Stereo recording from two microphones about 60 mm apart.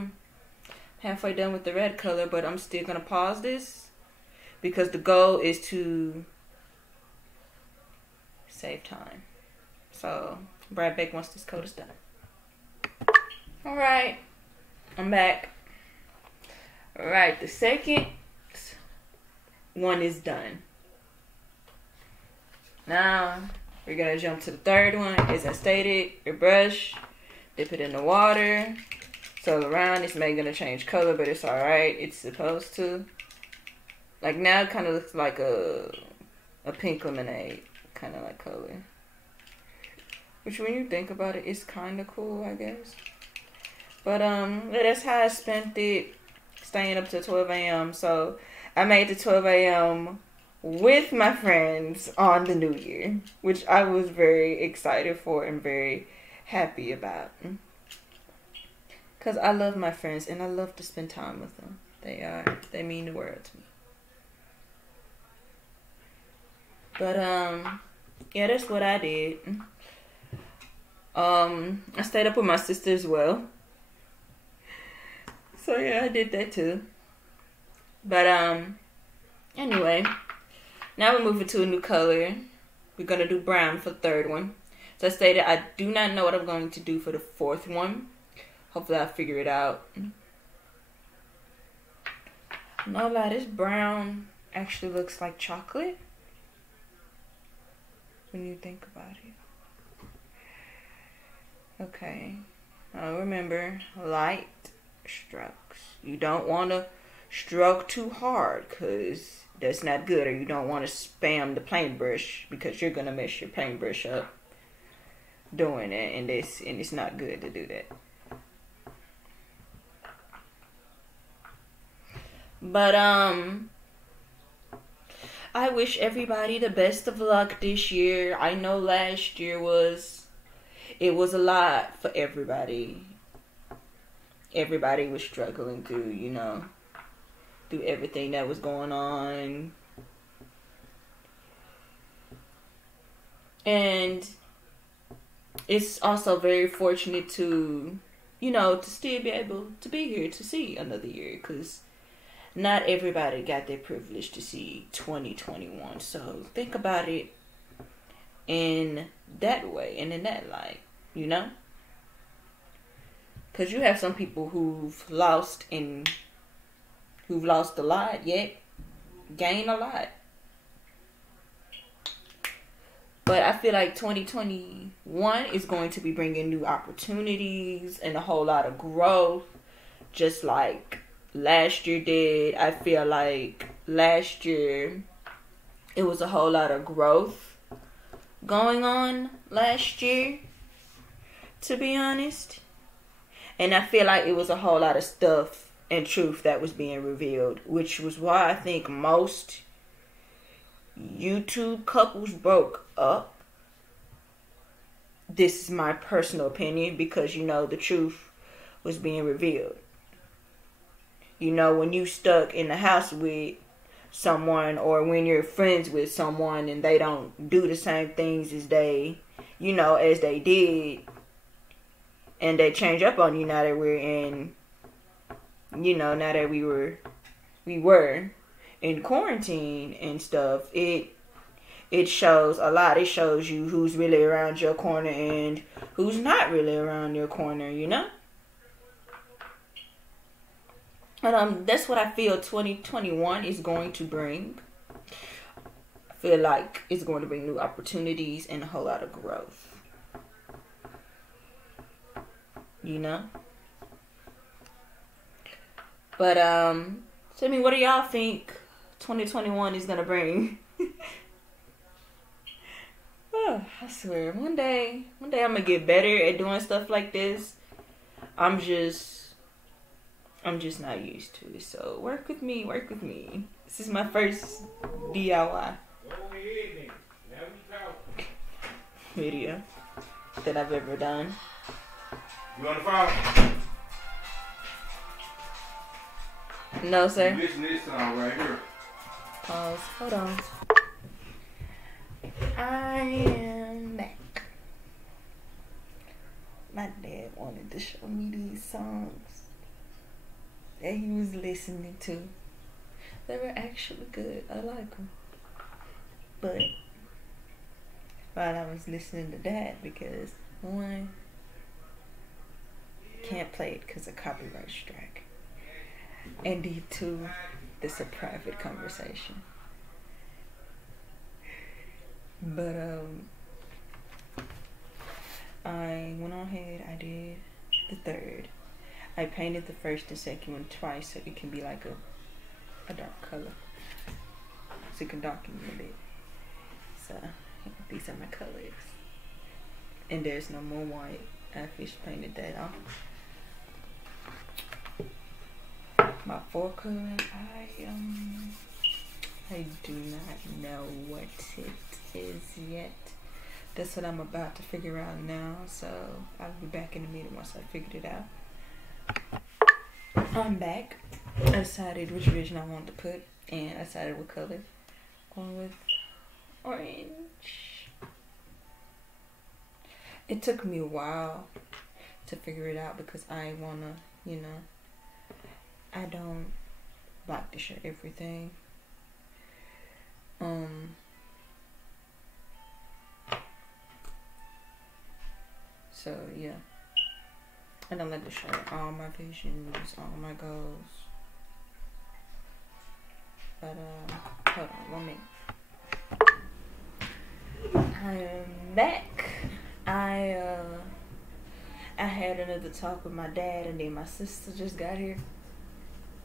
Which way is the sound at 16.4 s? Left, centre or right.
Centre.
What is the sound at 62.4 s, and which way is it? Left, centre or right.
Speech, left.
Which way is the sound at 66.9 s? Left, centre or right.
Centre.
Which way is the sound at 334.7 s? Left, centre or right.
Centre.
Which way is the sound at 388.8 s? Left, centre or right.
Centre.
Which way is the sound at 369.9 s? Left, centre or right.
Centre.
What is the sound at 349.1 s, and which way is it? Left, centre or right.
Rub, centre.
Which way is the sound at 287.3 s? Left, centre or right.
Right.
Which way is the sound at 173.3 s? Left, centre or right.
Centre.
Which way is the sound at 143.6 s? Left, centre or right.
Centre.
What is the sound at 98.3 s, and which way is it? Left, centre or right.
Speech, centre.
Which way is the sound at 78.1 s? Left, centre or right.
Centre.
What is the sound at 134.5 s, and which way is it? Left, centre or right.
Speech, centre.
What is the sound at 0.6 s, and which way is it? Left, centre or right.
Speech, centre.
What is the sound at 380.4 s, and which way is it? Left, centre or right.
Speech, centre.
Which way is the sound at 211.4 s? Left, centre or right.
Centre.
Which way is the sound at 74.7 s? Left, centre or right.
Centre.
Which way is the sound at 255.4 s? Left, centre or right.
Centre.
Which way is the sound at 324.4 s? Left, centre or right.
Centre.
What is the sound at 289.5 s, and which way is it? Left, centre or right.
Speech, centre.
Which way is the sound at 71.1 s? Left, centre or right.
Centre.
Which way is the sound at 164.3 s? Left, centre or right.
Left.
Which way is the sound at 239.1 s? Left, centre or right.
Centre.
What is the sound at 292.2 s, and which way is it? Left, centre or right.
Child singing, centre.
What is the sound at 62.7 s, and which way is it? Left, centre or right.
Speech, centre.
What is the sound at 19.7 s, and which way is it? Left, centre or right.
Speech, centre.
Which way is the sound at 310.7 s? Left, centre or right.
Centre.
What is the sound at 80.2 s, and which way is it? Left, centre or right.
Dishes, centre.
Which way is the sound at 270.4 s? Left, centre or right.
Centre.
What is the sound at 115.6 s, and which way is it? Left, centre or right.
Speech, centre.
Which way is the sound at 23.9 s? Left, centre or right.
Centre.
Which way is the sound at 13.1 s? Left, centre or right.
Centre.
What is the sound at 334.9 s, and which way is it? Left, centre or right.
Speech, centre.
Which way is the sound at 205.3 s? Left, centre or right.
Centre.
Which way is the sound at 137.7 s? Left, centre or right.
Centre.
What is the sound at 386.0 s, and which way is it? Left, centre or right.
Speech, centre.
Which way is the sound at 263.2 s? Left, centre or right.
Centre.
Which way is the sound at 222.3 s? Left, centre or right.
Centre.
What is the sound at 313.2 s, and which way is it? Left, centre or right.
Speech, centre.